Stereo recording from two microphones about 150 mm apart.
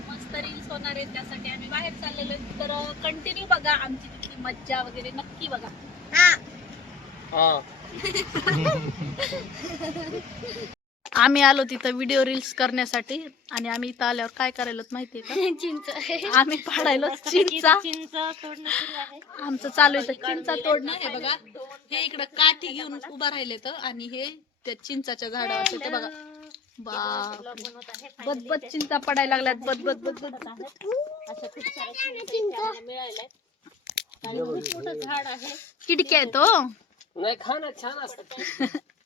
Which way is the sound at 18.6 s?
10° left (ahead or behind).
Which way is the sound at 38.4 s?
10° left (ahead or behind).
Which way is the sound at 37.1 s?
30° left (ahead or behind).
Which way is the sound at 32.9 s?
25° left (ahead or behind).